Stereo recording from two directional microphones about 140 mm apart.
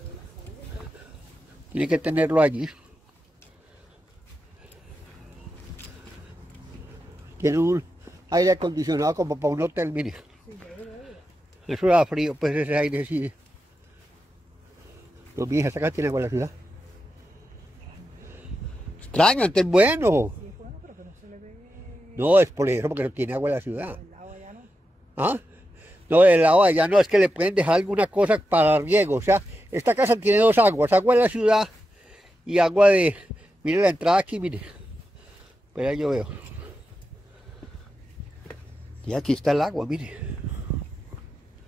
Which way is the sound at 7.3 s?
20° right (ahead or behind).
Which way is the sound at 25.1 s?
15° right (ahead or behind).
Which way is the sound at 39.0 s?
5° left (ahead or behind).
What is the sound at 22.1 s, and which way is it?
Speech, 15° right (ahead or behind).